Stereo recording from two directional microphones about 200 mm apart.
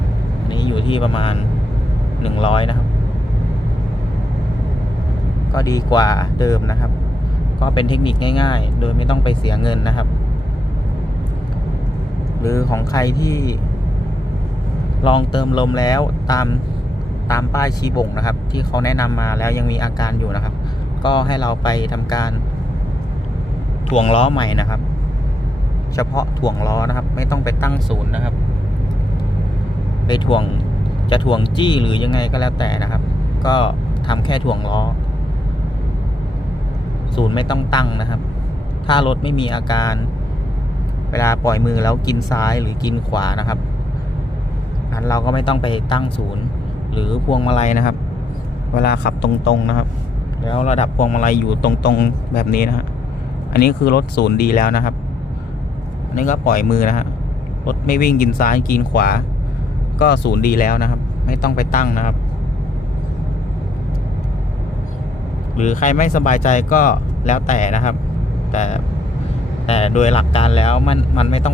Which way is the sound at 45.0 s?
20° left (ahead or behind).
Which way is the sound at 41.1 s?
15° left (ahead or behind).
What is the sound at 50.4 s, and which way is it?
Speech, 30° left (ahead or behind).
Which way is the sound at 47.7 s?
45° left (ahead or behind).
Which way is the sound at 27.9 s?
5° right (ahead or behind).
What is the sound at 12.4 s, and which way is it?
Speech, 15° left (ahead or behind).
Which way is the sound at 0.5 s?
25° left (ahead or behind).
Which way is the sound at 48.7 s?
55° left (ahead or behind).